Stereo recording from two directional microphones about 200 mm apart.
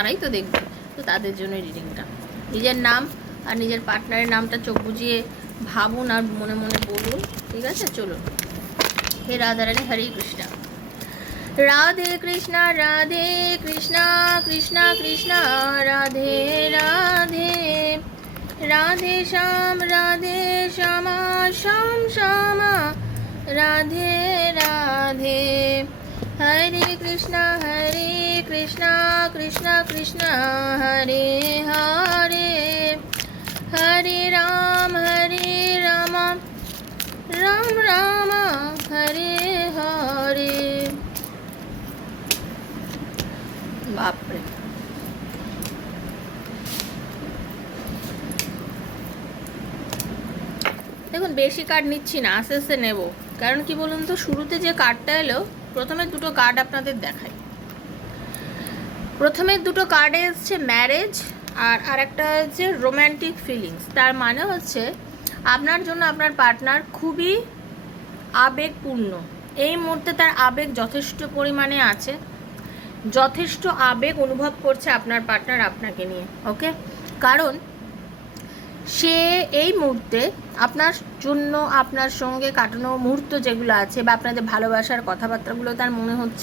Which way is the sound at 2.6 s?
10° left (ahead or behind).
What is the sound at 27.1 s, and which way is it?
Child singing, 15° left (ahead or behind).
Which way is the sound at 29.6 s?
20° left (ahead or behind).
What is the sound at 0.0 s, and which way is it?
Speech, 5° left (ahead or behind).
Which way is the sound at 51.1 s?
10° left (ahead or behind).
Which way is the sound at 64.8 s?
15° left (ahead or behind).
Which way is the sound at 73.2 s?
10° left (ahead or behind).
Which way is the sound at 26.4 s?
15° left (ahead or behind).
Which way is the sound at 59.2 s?
15° left (ahead or behind).